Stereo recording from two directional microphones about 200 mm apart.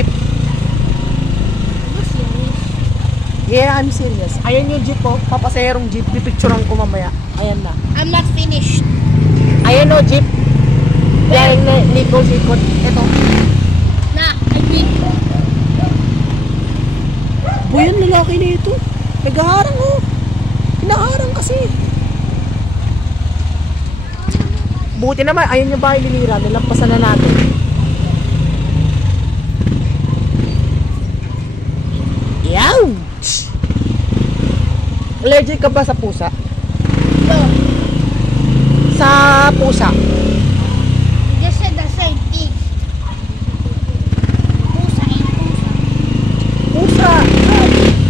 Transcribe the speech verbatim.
Yeah, I'm serious. Ayan yung jeep ko. Papasaherong jeep. Pipicturean ko mamaya. Ayan na. I'm not finished. Ayan o, jeep. Ayan na, likod-likod. Ito. Na, I mean. Boy, yung lalaki na ito. Naghaharang o. Hinaharang kasi. Buti naman, ayun yung bahay ni Lira. Nilampasan na natin. Ouch! Allergic ka ba sa pusa? No. Sa pusa? You just said the same thing. Pusa and pusa. Pusa!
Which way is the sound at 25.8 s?
20° left (ahead or behind).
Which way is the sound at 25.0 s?
5° right (ahead or behind).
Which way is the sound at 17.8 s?
40° right (ahead or behind).